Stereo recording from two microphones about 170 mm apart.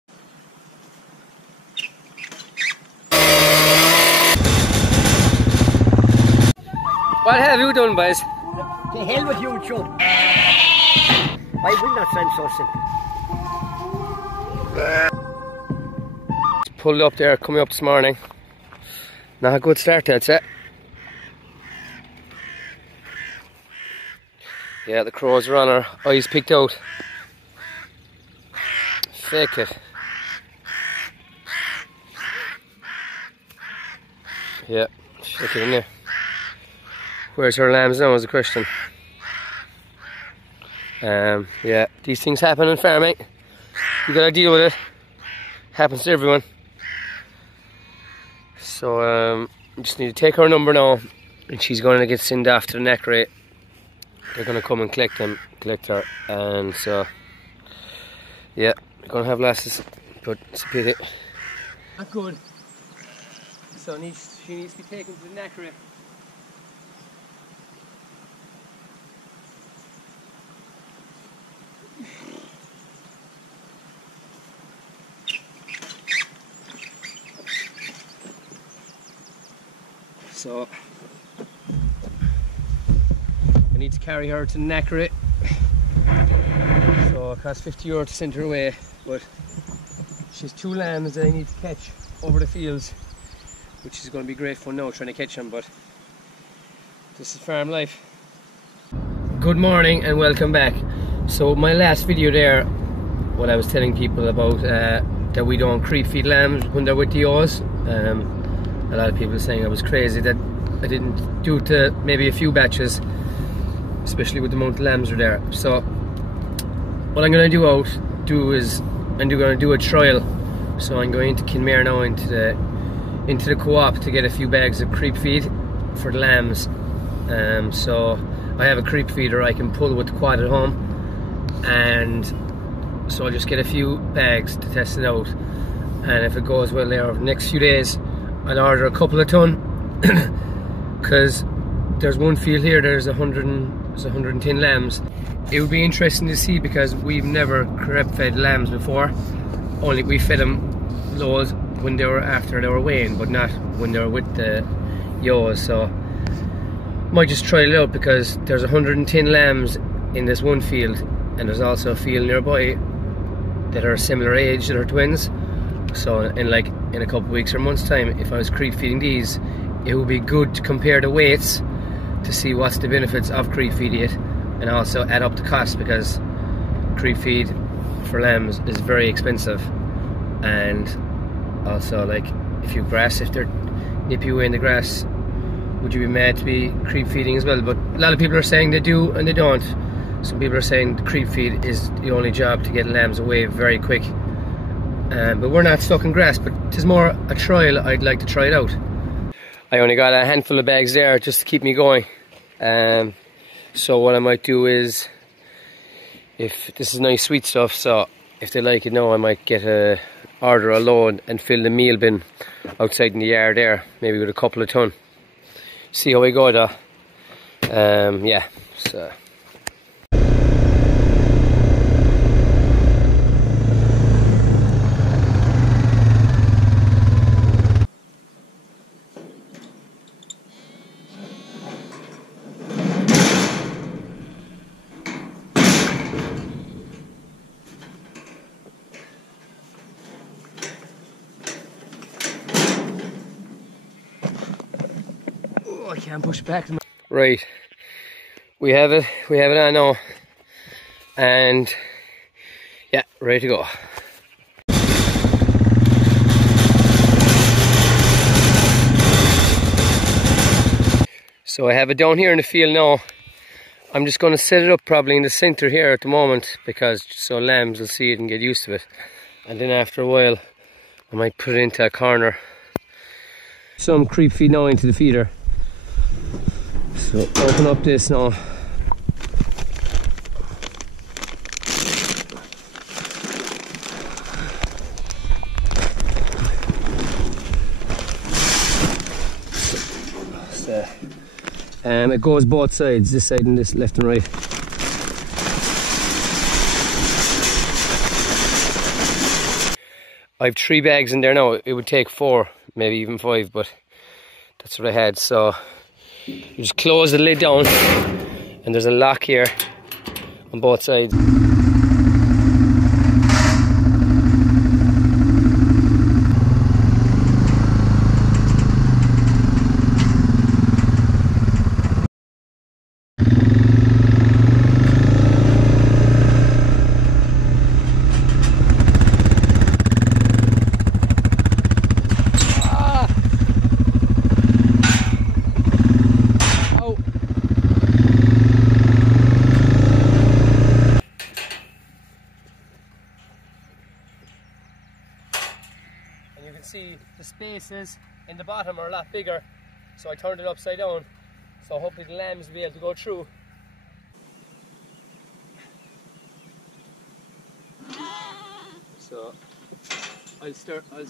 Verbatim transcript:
What have you done, boys? To hell with you, chum. I will not send so simple. Pulled up there, coming up this morning. Not a good start, I'd say. Yeah, the crows are on our eyes picked out. Fake it. Yeah, shake it in there. Where's her lambs now is the question. Um, yeah, these things happen in farming. You gotta deal with it. Happens to everyone. So um, just need to take her number now, and she's going to get sent off to the neck rate. They're going to come and collect them, collect her, and so yeah, they're going to have lasses, but it's a pity. Not good. So needs, she needs to be taken to the neck rate. So I need to carry her to the knackery. So it costs fifty euro to send her away, but she's two lambs that I need to catch over the fields, which is going to be great fun now trying to catch them, but this is farm life. Good morning and welcome back. So my last video there, what I was telling people about uh, that we don't creep feed lambs when they're with the ewes. Um, A lot of people saying I was crazy that I didn't do it to maybe a few batches, especially with the amount of lambs are there. So what I'm going to do out do is I'm going to do a trial. So I'm going into Kinmare now into the into the co-op to get a few bags of creep feed for the lambs. Um, so I have a creep feeder I can pull with the quad at home, and so I'll just get a few bags to test it out. And if it goes well there over the next few days, I'll order a couple of ton, because there's one field here, there's a hundred and there's one hundred ten lambs. It would be interesting to see, because we've never crepe fed lambs before. Only we fed them loads when they were after they were weighing, but not when they were with the ewes. So might just try it out, because there's one hundred ten lambs in this one field, and there's also a field nearby that are similar age, that are twins. So in like in a couple of weeks or months time, if I was creep feeding these, it would be good to compare the weights to see what's the benefits of creep feeding it, and also add up the cost, because creep feed for lambs is very expensive. And also, like, if you grass, if they're nippy away in the grass, would you be mad to be creep feeding as well? But a lot of people are saying they do and they don't. Some people are saying the creep feed is the only job to get lambs away very quick. Um, but we're not stuck in grass, but it's more a trial. I'd like to try it out. I only got a handful of bags there just to keep me going. Um, so what I might do is, if this is nice sweet stuff, so if they like it now, I might get a order a load and fill the meal bin outside in the yard there, maybe with a couple of ton. See how we go though. Um, yeah, so. I can't push back. Right, we have it, we have it on now, and yeah, ready to go. So I have it down here in the field now. I'm just going to set it up probably in the center here at the moment, because so lambs will see it and get used to it, and then after a while I might put it into a corner. Some creep feed now into the feeder. So open up this now. So, um, it goes both sides, this side and this, left and right. I've three bags in there now. It would take four, maybe even five, but that's what I had. So you just close the lid down, and there's a lock here on both sides. See, the spaces in the bottom are a lot bigger, so I turned it upside down, so hopefully the lambs will be able to go through. So I'll start I'll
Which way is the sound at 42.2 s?
15° left (ahead or behind).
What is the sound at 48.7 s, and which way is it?
Speech, 5° left (ahead or behind).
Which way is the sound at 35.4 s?
Centre (ahead or behind).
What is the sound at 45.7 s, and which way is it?
Speech, 5° left (ahead or behind).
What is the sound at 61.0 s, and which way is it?
Speech, 30° left (ahead or behind).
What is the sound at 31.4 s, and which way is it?
Crow, 5° right (ahead or behind).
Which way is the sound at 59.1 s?
10° left (ahead or behind).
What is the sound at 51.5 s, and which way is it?
Speech, centre (ahead or behind).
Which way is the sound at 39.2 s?
10° right (ahead or behind).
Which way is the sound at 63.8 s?
5° right (ahead or behind).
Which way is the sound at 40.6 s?
35° left (ahead or behind).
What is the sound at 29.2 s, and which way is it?
Crow, 30° left (ahead or behind).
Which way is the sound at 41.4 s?
35° left (ahead or behind).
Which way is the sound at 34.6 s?
15° left (ahead or behind).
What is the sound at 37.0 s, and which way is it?
Speech, 10° left (ahead or behind).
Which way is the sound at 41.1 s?
15° left (ahead or behind).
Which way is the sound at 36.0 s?
20° left (ahead or behind).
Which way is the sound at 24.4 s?
5° left (ahead or behind).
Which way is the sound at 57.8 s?
10° left (ahead or behind).